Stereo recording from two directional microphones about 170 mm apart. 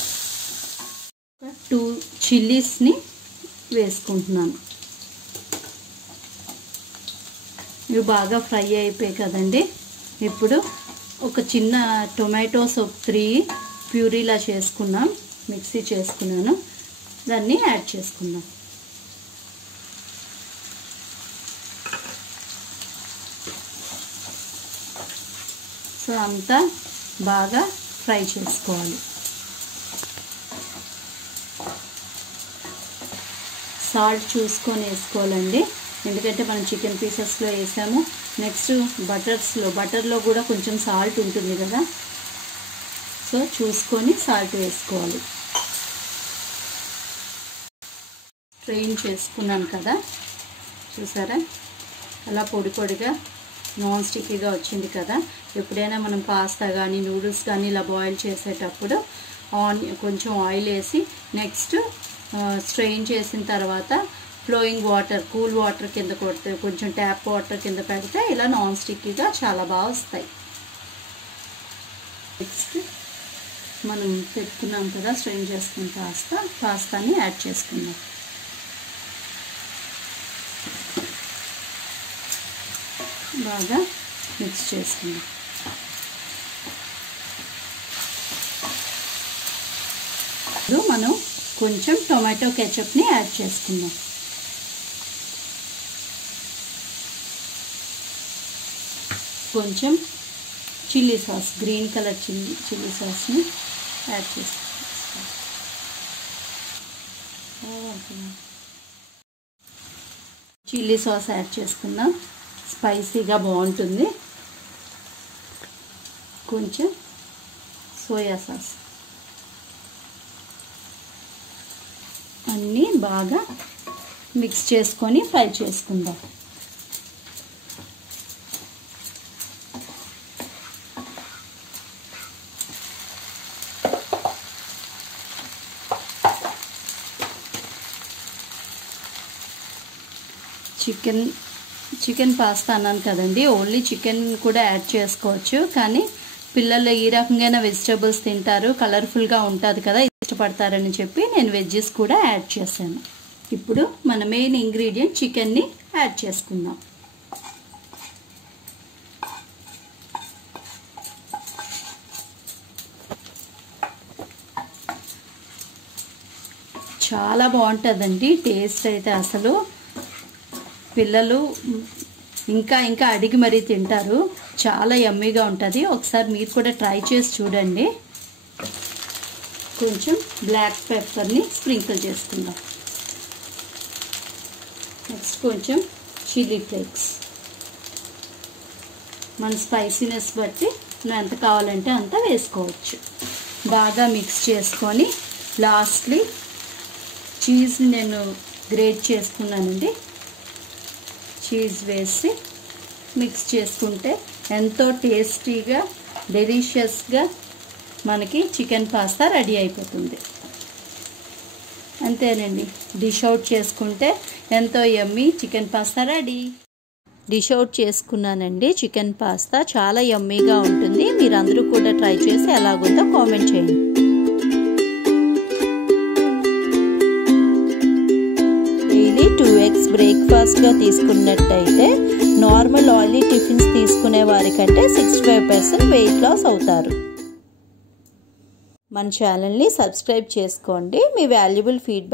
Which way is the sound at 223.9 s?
Centre (ahead or behind).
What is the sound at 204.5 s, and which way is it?
Speech, 55° right (ahead or behind).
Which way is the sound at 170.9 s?
55° right (ahead or behind).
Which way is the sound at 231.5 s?
55° left (ahead or behind).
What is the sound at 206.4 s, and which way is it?
Speech, 65° right (ahead or behind).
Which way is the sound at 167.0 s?
50° right (ahead or behind).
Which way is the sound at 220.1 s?
55° left (ahead or behind).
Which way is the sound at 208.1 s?
50° right (ahead or behind).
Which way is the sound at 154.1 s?
50° right (ahead or behind).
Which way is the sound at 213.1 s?
50° right (ahead or behind).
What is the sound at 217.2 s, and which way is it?
Speech, 55° left (ahead or behind).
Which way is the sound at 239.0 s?
55° left (ahead or behind).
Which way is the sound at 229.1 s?
60° left (ahead or behind).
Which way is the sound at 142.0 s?
55° right (ahead or behind).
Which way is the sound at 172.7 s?
55° right (ahead or behind).